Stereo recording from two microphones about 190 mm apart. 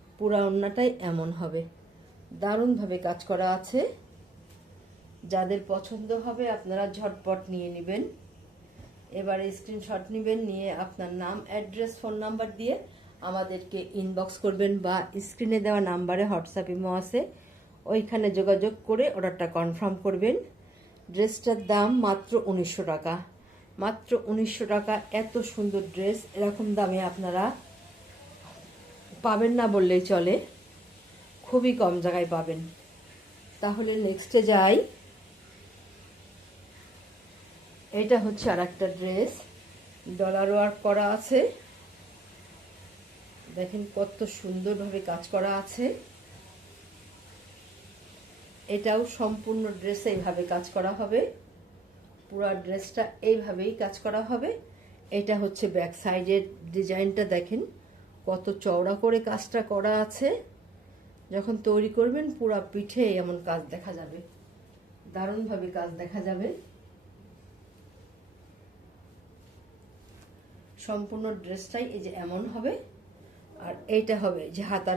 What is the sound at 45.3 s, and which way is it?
A woman's voice, 45° right (ahead or behind).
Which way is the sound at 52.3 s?
55° right (ahead or behind).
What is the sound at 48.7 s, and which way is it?
A woman's voice, 35° right (ahead or behind).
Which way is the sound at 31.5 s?
Centre (ahead or behind).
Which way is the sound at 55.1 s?
35° right (ahead or behind).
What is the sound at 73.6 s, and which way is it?
A woman's voice, 40° right (ahead or behind).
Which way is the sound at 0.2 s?
35° right (ahead or behind).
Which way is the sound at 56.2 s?
45° right (ahead or behind).